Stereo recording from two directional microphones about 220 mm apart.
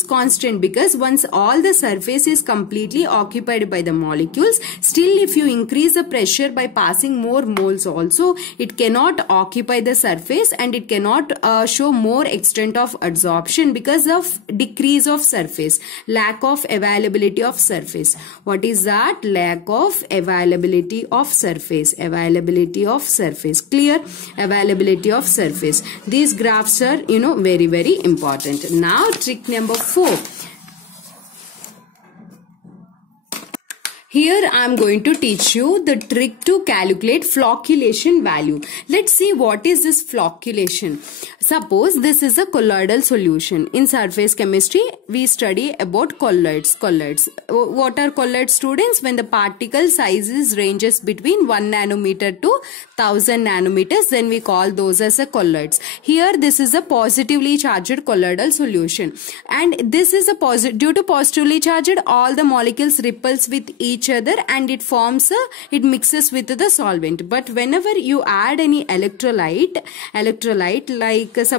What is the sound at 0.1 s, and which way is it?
Speech, 45° left (ahead or behind).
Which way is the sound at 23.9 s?
50° left (ahead or behind).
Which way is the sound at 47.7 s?
50° left (ahead or behind).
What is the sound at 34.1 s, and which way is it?
Speech, 35° left (ahead or behind).